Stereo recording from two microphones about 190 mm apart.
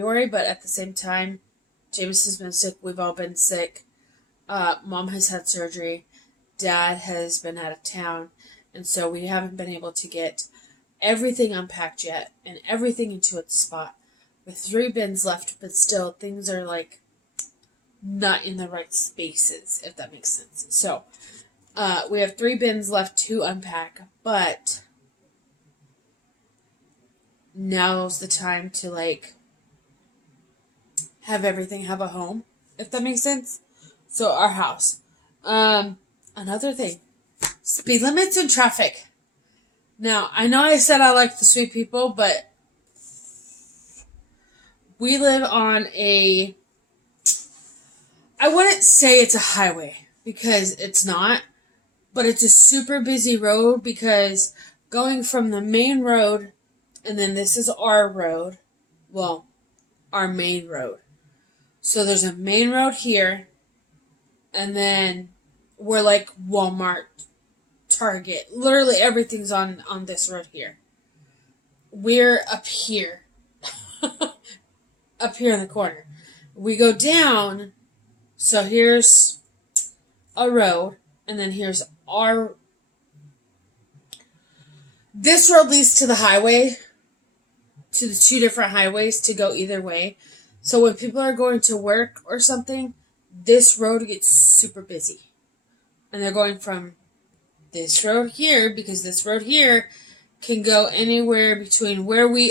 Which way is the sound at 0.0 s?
15° left (ahead or behind).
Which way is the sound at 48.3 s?
15° left (ahead or behind).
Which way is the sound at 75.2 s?
25° left (ahead or behind).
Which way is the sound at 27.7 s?
20° left (ahead or behind).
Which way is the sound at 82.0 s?
20° left (ahead or behind).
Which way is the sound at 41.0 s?
15° left (ahead or behind).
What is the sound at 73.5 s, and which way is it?
Cough, 25° left (ahead or behind).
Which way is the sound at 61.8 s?
20° left (ahead or behind).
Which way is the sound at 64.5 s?
15° left (ahead or behind).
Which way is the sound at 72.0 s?
20° left (ahead or behind).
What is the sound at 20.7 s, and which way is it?
A woman's voice, 20° left (ahead or behind).